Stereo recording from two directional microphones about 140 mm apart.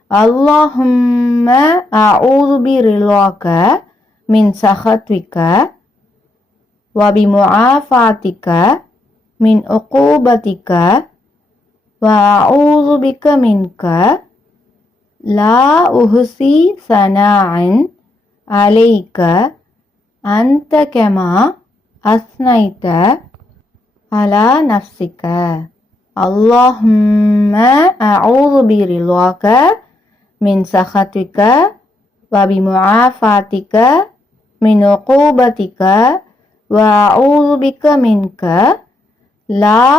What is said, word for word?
Allahumma a'udzu biridhaka min sakhatika wa bimu'afatika min uqubatika wa a'udzu bika minka la uhsi sana'an 'alaika anta kama asnaita ala nafsika. Allahumma a'udzu biridhaka min sakhatika wa bimu'afatika min uqubatika wa a'udzu bika minka la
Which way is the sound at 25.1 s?
30° left (ahead or behind).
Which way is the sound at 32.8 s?
15° left (ahead or behind).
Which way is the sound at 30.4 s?
Centre (ahead or behind).